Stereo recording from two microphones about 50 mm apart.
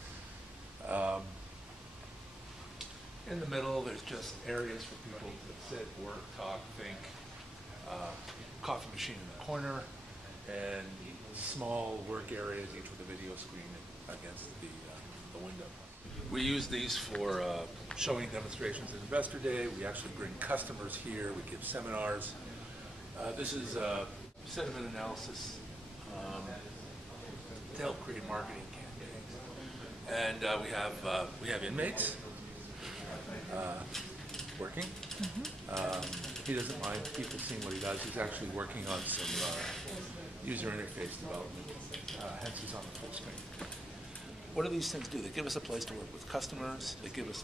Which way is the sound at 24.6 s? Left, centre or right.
Centre.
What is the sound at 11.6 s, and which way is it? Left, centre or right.
A man's voice, right.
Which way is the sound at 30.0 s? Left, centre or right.
Centre.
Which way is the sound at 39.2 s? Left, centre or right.
Centre.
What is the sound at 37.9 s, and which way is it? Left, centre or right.
Speech, right.